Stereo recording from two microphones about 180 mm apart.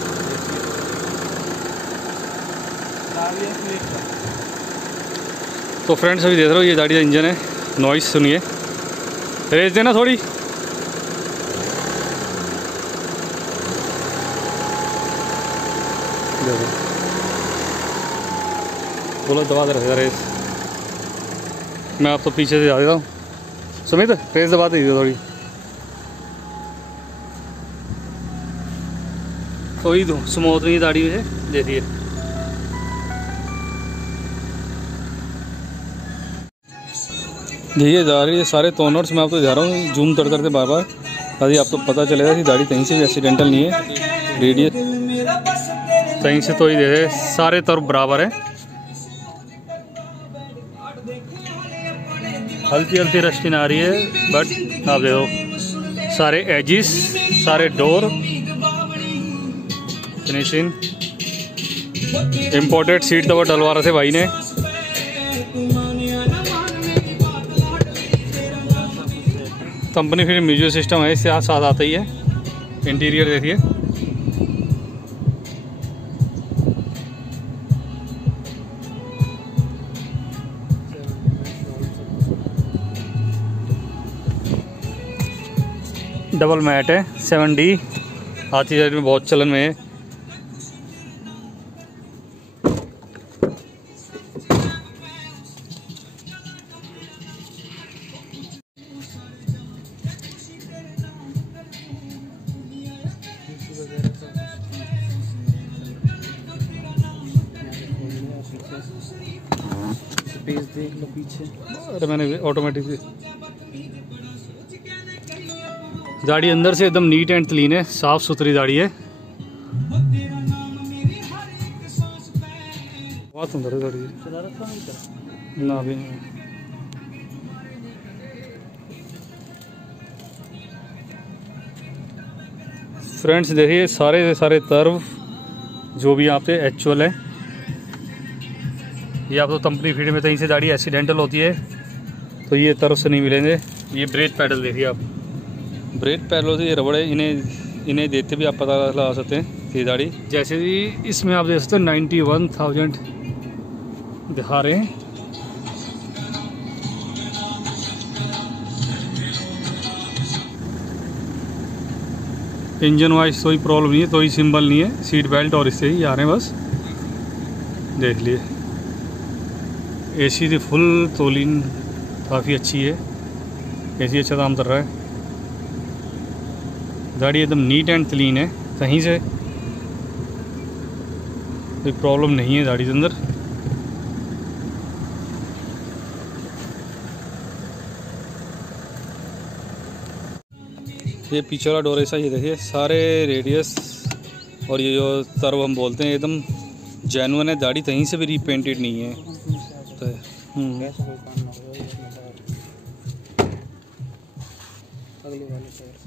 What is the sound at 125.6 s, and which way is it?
Speech, centre (ahead or behind).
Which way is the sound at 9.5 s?
Centre (ahead or behind).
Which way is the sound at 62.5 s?
5° left (ahead or behind).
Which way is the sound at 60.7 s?
45° right (ahead or behind).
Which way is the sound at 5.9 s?
Centre (ahead or behind).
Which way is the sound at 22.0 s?
Centre (ahead or behind).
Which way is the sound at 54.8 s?
10° left (ahead or behind).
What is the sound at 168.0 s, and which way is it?
Speech, centre (ahead or behind).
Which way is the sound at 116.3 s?
5° left (ahead or behind).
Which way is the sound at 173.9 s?
10° right (ahead or behind).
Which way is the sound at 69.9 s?
5° left (ahead or behind).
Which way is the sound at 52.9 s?
65° right (ahead or behind).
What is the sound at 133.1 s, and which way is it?
Speech, 10° right (ahead or behind).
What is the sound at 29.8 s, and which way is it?
Speech, centre (ahead or behind).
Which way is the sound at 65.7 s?
35° right (ahead or behind).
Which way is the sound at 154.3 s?
25° left (ahead or behind).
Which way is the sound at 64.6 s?
50° right (ahead or behind).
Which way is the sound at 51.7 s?
55° right (ahead or behind).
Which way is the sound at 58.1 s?
50° right (ahead or behind).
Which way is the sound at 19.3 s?
20° left (ahead or behind).